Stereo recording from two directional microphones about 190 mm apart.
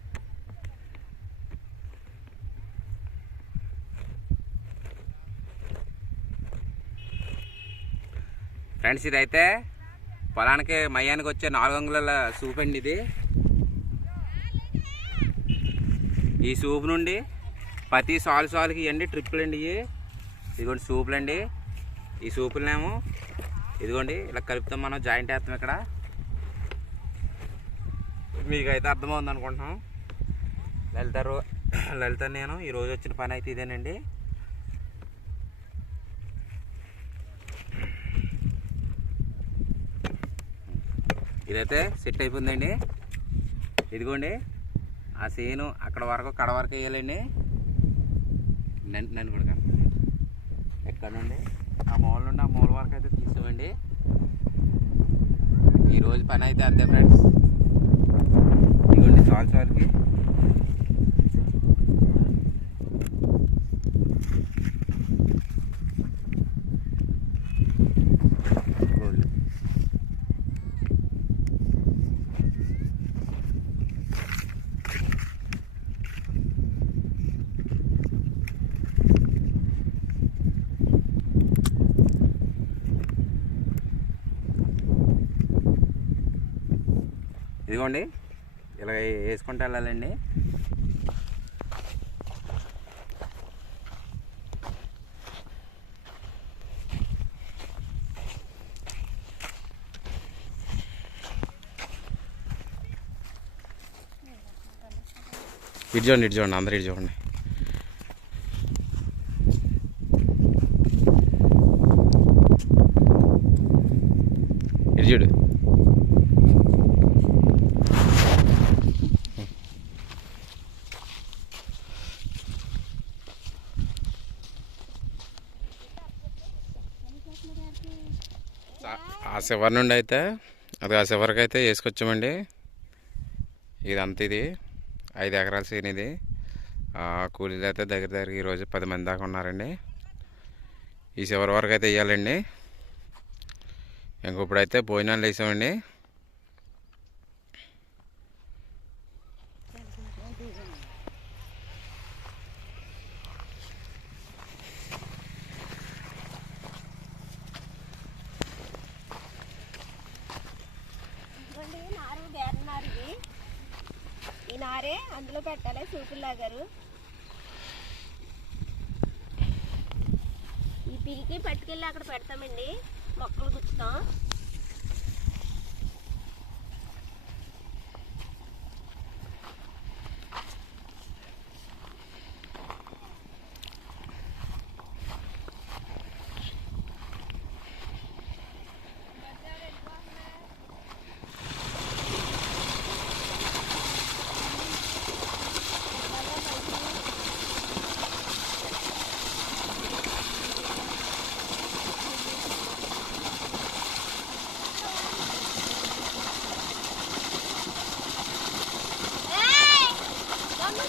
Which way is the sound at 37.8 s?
10° right (ahead or behind).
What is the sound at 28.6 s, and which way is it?
Speech, 5° right (ahead or behind).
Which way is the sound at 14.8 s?
30° right (ahead or behind).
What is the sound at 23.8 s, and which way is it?
Speech, centre (ahead or behind).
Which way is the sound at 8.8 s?
Centre (ahead or behind).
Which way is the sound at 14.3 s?
50° right (ahead or behind).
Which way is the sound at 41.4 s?
20° right (ahead or behind).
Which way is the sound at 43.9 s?
5° right (ahead or behind).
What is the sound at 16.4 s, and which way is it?
Speech, centre (ahead or behind).